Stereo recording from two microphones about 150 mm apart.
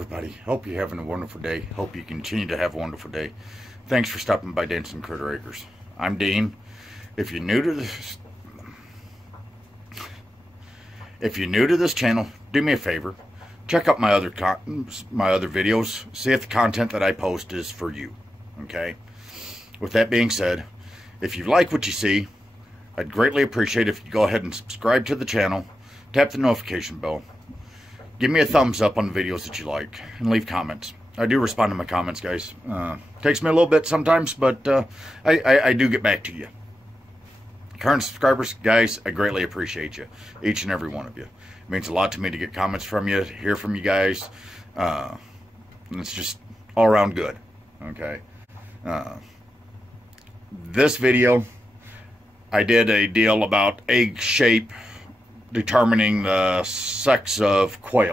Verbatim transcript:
Everybody, hope you're having a wonderful day. Hope you continue to have a wonderful day. Thanks for stopping by Dancing Critter Acres. I'm Dean. If you're new to this, if you're new to this channel, do me a favor. Check out my other con my other videos. See if the content that I post is for you. Okay. With that being said, if you like what you see, I'd greatly appreciate if you go ahead and subscribe to the channel. Tap the notification bell. Give me a thumbs up on the videos that you like, and leave comments. I do respond to my comments, guys. Uh, takes me a little bit sometimes, but uh, I, I, I do get back to you. Current subscribers, guys, I greatly appreciate you, each and every one of you. It means a lot to me to get comments from you, to hear from you guys. Uh, and it's just all around good. Okay. Uh, this video, I did a deal about egg shape determining the sex of quail.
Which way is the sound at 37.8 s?
Centre (ahead or behind).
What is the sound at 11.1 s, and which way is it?
Speech, centre (ahead or behind).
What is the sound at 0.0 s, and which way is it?
Speech, 5° right (ahead or behind).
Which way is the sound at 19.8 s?
Centre (ahead or behind).